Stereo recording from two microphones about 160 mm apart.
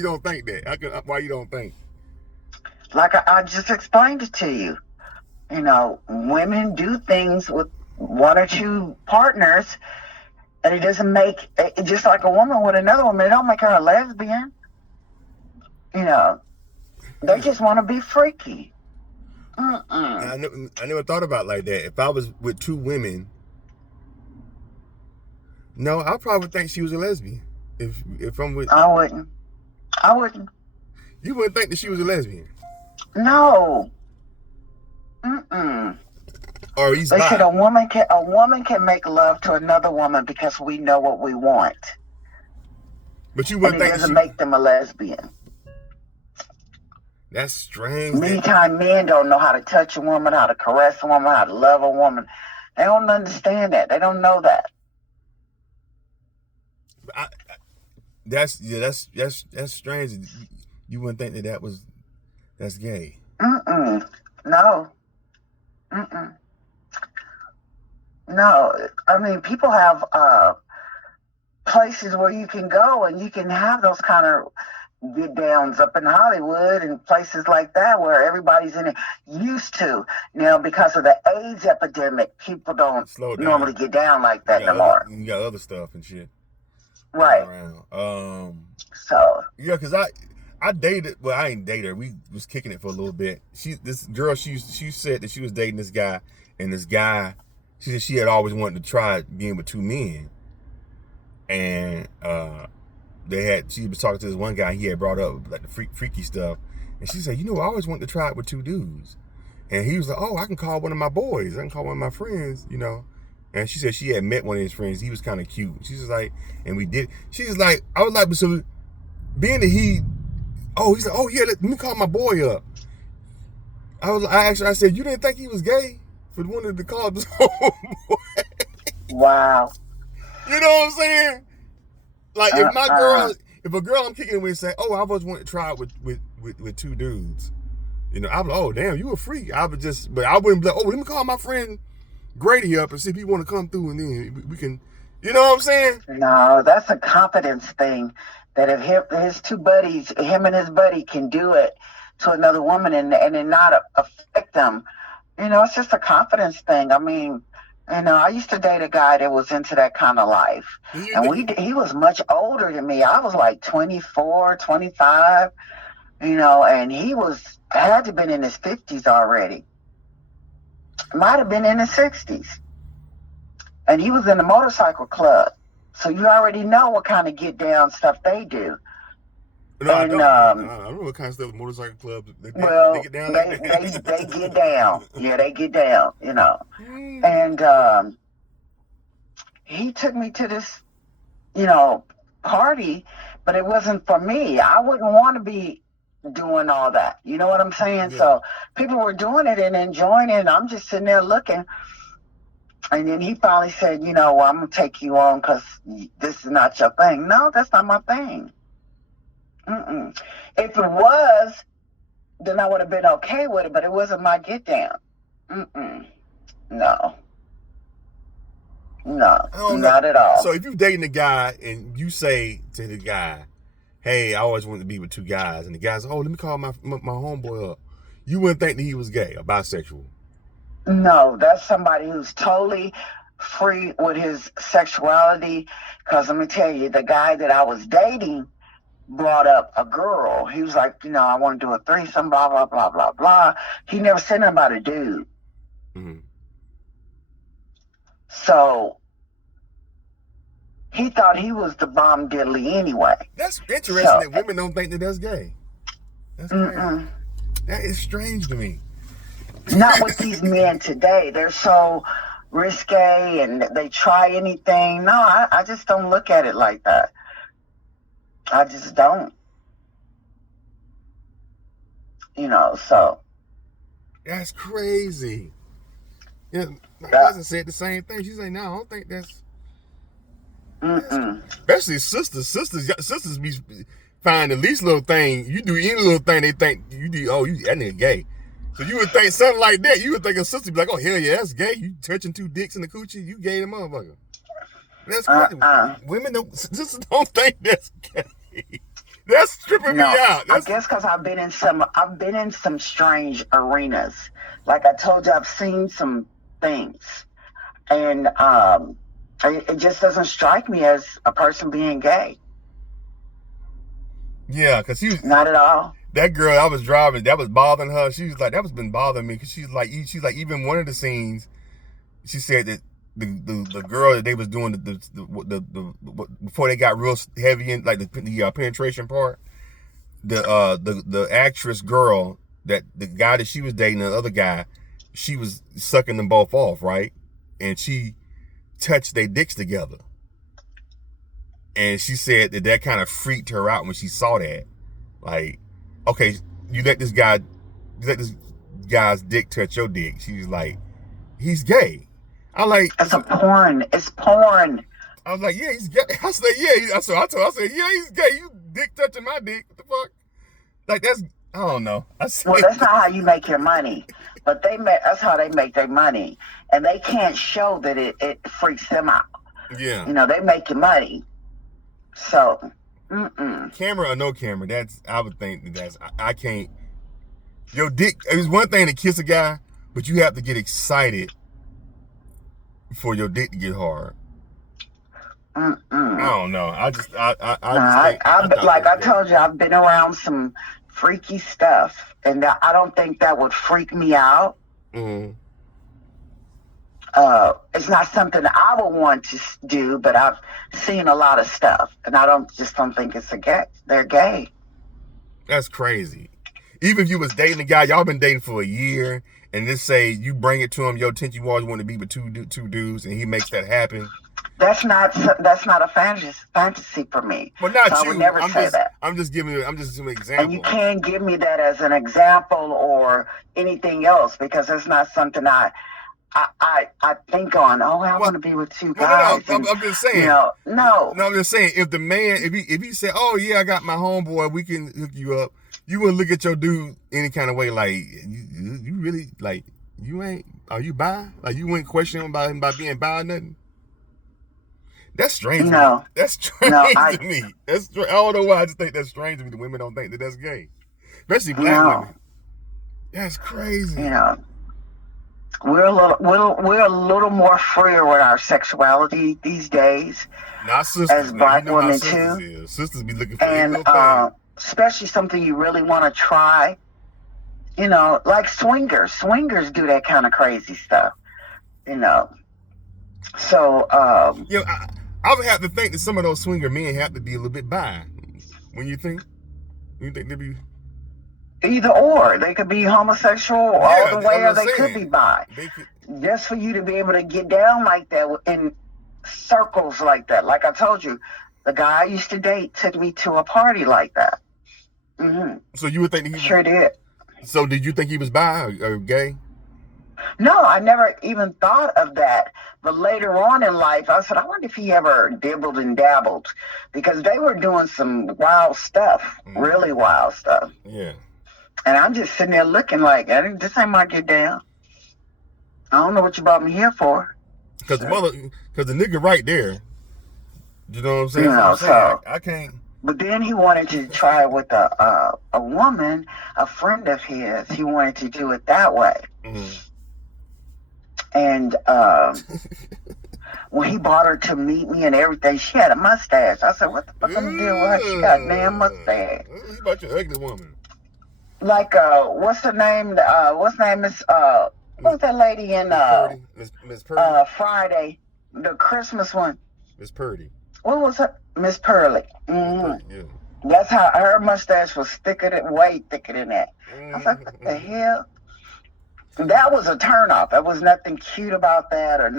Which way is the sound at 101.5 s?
10° right (ahead or behind).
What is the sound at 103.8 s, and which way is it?
Speech, 10° right (ahead or behind).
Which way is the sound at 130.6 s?
15° right (ahead or behind).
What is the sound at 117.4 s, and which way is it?
Speech, 15° right (ahead or behind).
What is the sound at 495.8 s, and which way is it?
A man's voice, 10° right (ahead or behind).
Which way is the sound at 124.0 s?
15° right (ahead or behind).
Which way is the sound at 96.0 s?
5° right (ahead or behind).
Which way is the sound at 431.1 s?
10° right (ahead or behind).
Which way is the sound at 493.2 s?
35° left (ahead or behind).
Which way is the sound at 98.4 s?
15° right (ahead or behind).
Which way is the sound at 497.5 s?
10° right (ahead or behind).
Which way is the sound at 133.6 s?
20° right (ahead or behind).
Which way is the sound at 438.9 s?
10° right (ahead or behind).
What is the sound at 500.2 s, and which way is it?
Speech, 35° left (ahead or behind).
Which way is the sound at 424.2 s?
35° left (ahead or behind).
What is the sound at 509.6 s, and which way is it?
Speech, 35° left (ahead or behind).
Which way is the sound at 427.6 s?
35° left (ahead or behind).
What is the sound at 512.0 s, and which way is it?
Speech, 35° left (ahead or behind).